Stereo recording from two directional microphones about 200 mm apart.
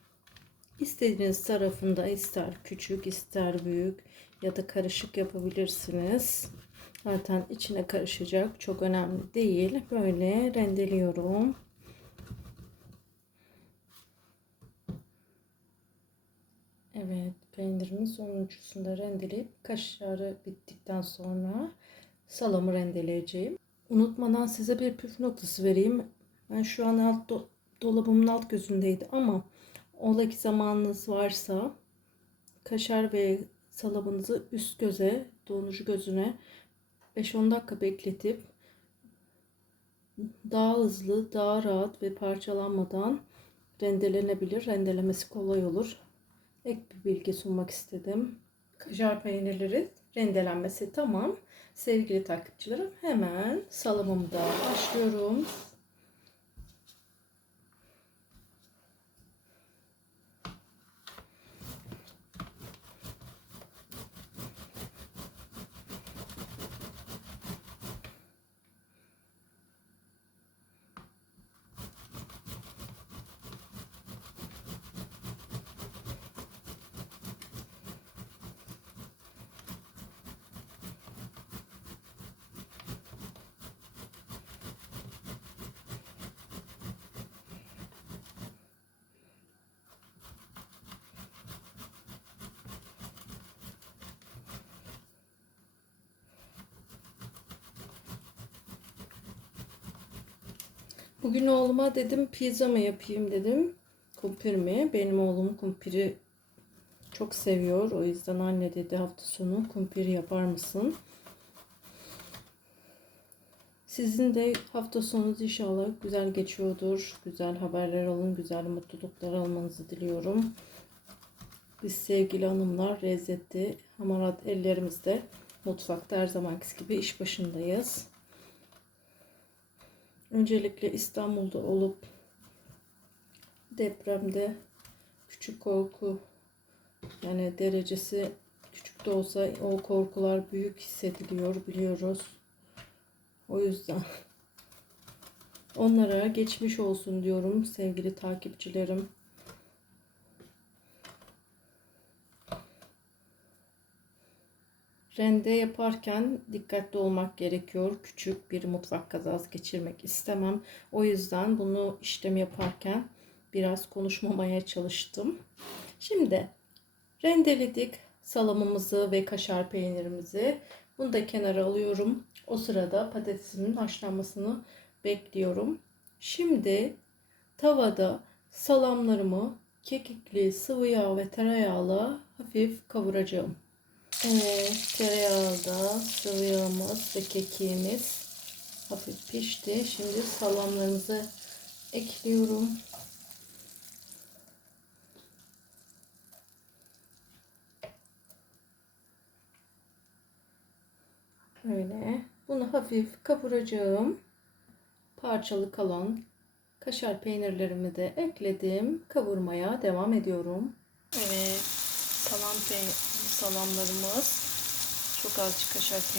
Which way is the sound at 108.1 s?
25° left (ahead or behind).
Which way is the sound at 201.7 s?
20° left (ahead or behind).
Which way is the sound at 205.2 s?
25° left (ahead or behind).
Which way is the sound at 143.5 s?
25° left (ahead or behind).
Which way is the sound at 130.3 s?
30° left (ahead or behind).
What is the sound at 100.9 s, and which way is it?
Speech, 25° left (ahead or behind).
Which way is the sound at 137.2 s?
25° left (ahead or behind).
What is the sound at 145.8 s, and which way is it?
Speech, 30° left (ahead or behind).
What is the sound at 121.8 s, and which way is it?
Speech, 25° left (ahead or behind).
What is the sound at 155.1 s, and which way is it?
A woman's voice, 30° left (ahead or behind).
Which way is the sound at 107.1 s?
20° left (ahead or behind).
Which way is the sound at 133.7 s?
25° left (ahead or behind).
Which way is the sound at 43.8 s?
25° left (ahead or behind).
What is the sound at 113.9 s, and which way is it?
Speech, 25° left (ahead or behind).